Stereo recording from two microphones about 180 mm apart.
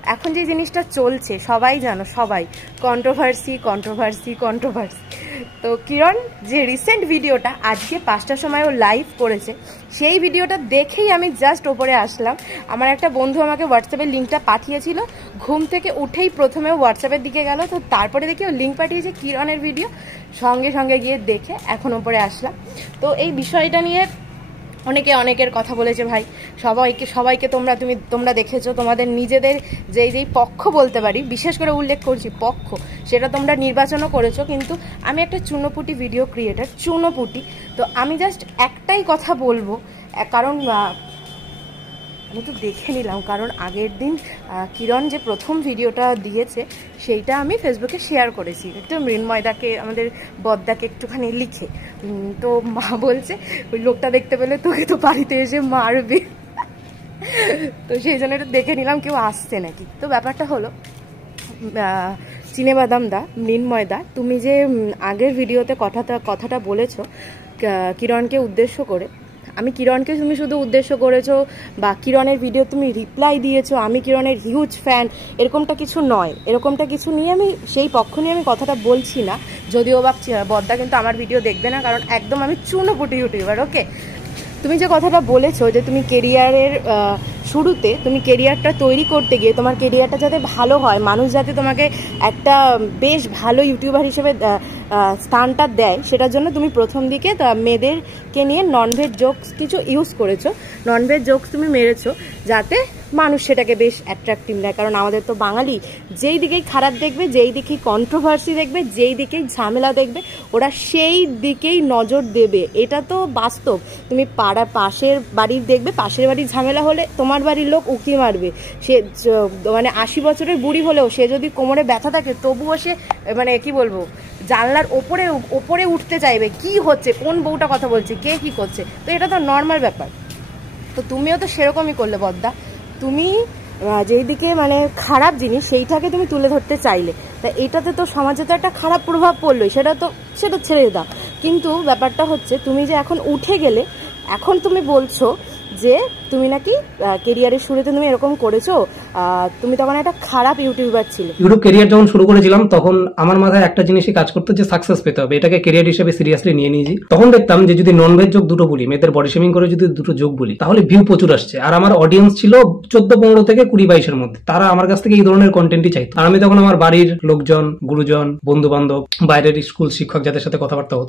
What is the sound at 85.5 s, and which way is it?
Speech, 15° right (ahead or behind).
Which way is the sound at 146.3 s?
15° right (ahead or behind).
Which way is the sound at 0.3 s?
15° right (ahead or behind).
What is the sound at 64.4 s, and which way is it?
A woman's voice, 15° right (ahead or behind).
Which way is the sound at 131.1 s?
20° right (ahead or behind).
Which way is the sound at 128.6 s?
20° right (ahead or behind).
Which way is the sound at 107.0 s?
10° right (ahead or behind).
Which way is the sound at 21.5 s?
20° right (ahead or behind).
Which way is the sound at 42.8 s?
15° right (ahead or behind).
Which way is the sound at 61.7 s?
15° right (ahead or behind).